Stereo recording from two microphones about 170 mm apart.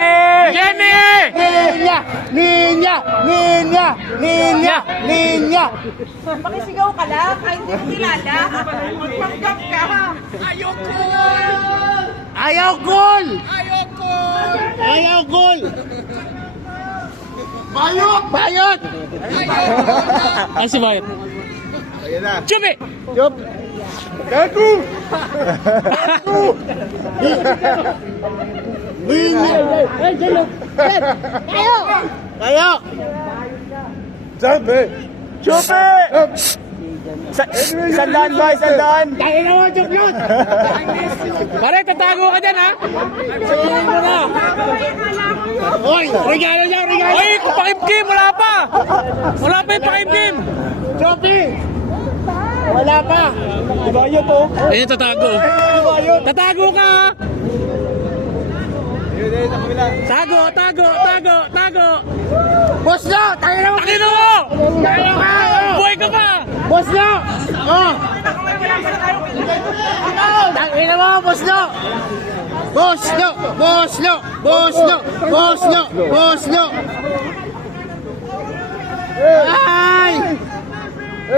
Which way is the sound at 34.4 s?
15° right (ahead or behind).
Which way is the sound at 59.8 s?
65° right (ahead or behind).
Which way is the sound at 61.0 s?
85° right.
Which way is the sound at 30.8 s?
15° right (ahead or behind).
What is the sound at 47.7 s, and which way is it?
A man's voice, 80° right.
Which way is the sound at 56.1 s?
60° right (ahead or behind).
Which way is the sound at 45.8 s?
45° right (ahead or behind).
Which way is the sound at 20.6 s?
45° right (ahead or behind).